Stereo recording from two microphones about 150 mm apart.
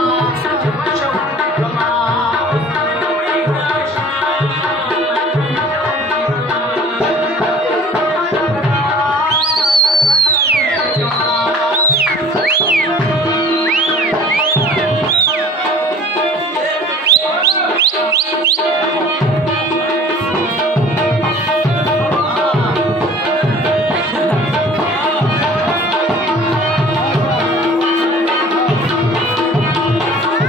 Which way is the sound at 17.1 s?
90° right.